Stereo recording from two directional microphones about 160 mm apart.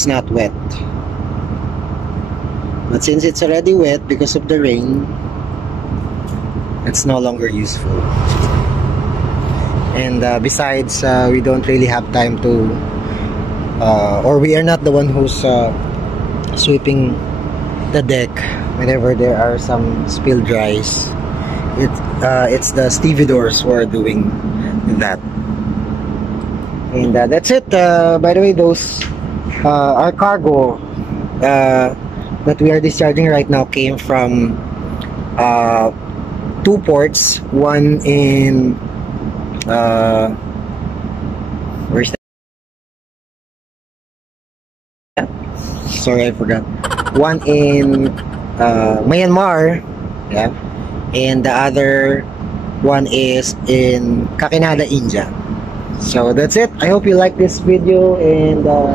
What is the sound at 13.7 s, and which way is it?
Speech, 25° left (ahead or behind).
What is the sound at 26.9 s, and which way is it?
Speech, 10° left (ahead or behind).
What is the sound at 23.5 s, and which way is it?
Speech, 10° left (ahead or behind).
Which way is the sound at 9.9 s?
10° left (ahead or behind).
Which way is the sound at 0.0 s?
Centre (ahead or behind).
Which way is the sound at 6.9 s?
15° left (ahead or behind).